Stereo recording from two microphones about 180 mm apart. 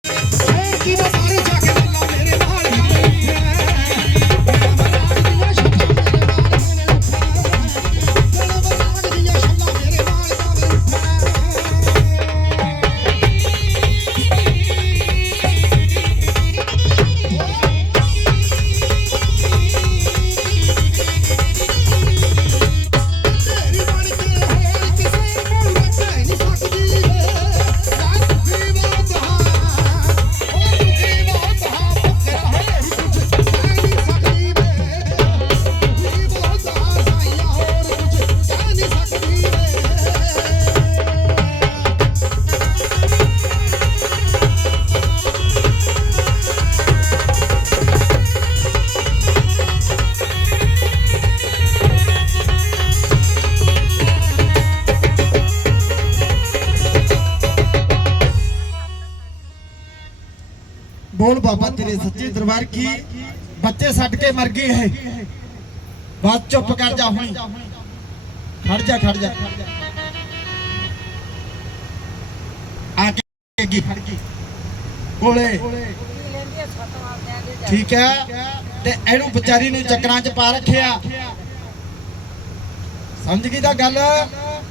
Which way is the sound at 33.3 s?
35° left (ahead or behind).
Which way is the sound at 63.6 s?
60° left (ahead or behind).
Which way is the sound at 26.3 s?
40° left (ahead or behind).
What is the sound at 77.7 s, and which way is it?
Speech, 70° left (ahead or behind).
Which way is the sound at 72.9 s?
70° left (ahead or behind).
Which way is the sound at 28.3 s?
25° left (ahead or behind).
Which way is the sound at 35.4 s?
40° left (ahead or behind).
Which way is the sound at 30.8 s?
60° left (ahead or behind).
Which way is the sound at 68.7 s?
65° left (ahead or behind).